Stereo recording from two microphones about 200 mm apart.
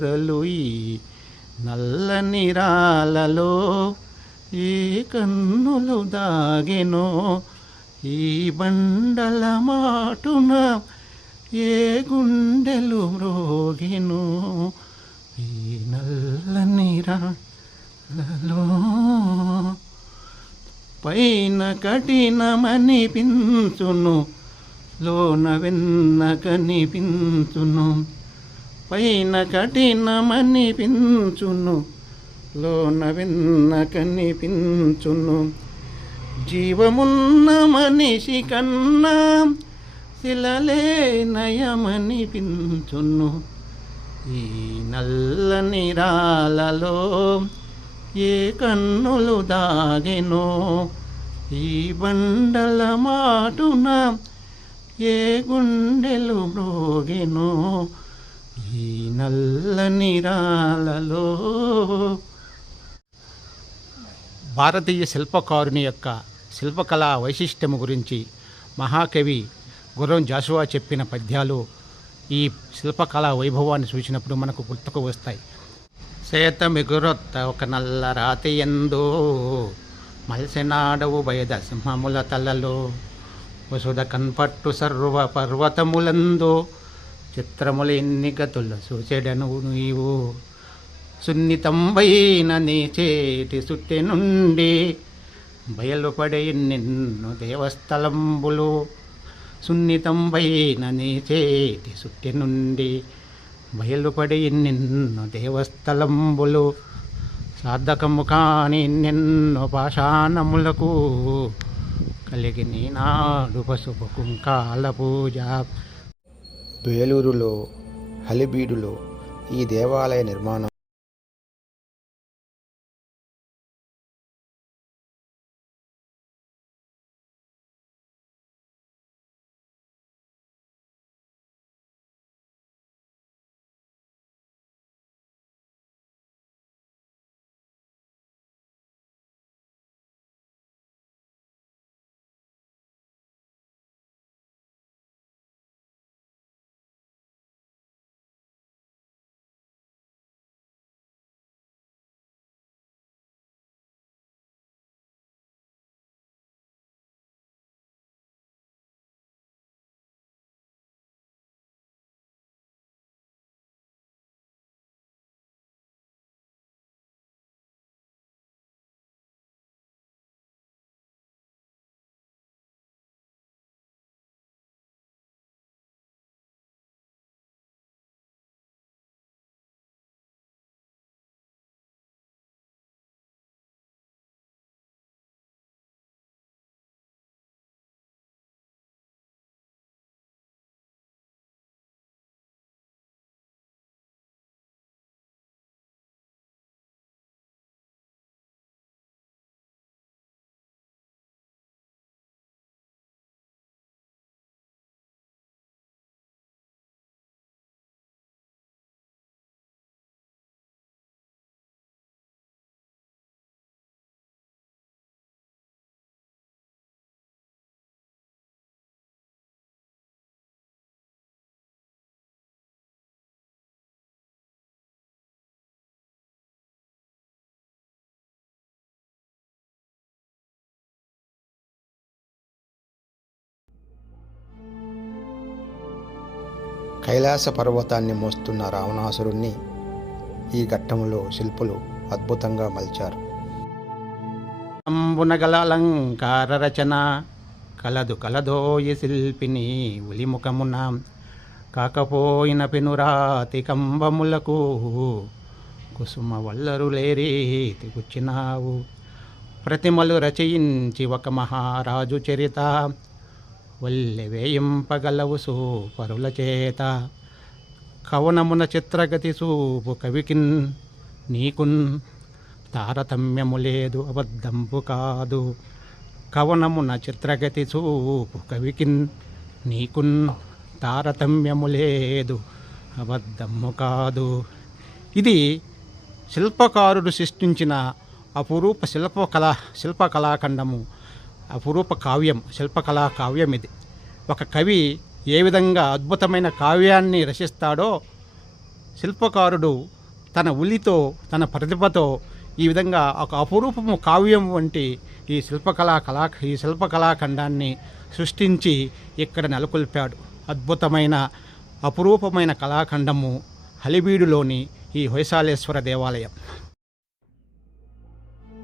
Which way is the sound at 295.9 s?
Centre (ahead or behind).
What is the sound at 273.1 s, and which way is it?
A man's voice, centre (ahead or behind).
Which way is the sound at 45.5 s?
Centre (ahead or behind).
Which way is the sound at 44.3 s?
Centre (ahead or behind).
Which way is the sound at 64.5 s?
Centre (ahead or behind).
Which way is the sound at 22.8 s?
Centre (ahead or behind).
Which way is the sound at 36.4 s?
Centre (ahead or behind).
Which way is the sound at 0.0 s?
Centre (ahead or behind).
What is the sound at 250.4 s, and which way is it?
Speech, 5° left (ahead or behind).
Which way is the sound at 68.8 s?
Centre (ahead or behind).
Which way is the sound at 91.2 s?
Centre (ahead or behind).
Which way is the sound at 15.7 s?
Centre (ahead or behind).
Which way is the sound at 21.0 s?
Centre (ahead or behind).